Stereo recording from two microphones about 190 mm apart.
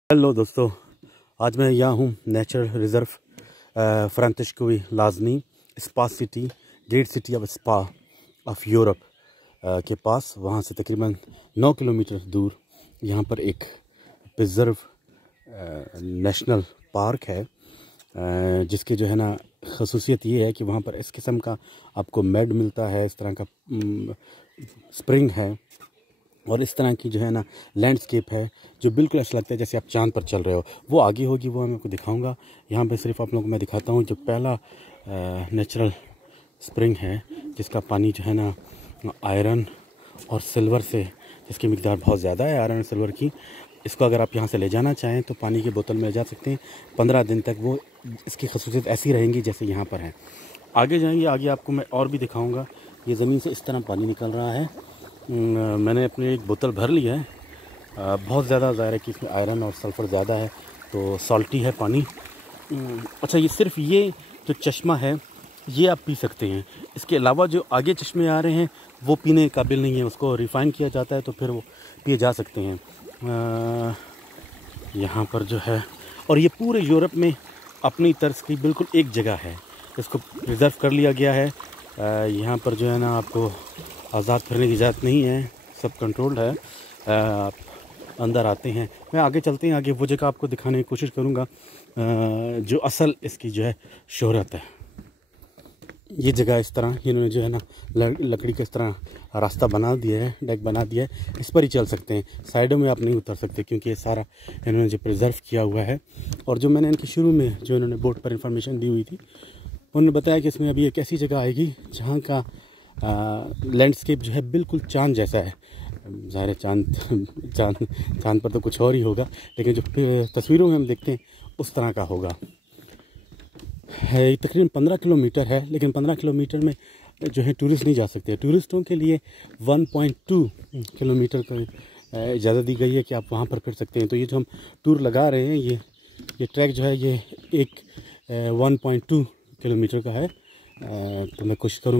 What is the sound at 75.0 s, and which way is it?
Speech, 30° left (ahead or behind).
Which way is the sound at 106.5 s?
25° left (ahead or behind).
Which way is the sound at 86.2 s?
30° left (ahead or behind).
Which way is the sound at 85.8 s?
30° left (ahead or behind).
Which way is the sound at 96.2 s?
20° left (ahead or behind).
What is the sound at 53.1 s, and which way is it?
Speech, 25° left (ahead or behind).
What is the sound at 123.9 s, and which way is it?
Speech, 30° left (ahead or behind).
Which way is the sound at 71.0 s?
25° left (ahead or behind).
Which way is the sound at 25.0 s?
20° left (ahead or behind).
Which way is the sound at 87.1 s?
35° left (ahead or behind).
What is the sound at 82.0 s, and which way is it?
Speech, 30° left (ahead or behind).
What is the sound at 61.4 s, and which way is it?
Speech, 35° left (ahead or behind).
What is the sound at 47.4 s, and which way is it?
Speech, 30° left (ahead or behind).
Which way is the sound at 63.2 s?
30° left (ahead or behind).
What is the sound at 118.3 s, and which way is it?
Speech, 25° left (ahead or behind).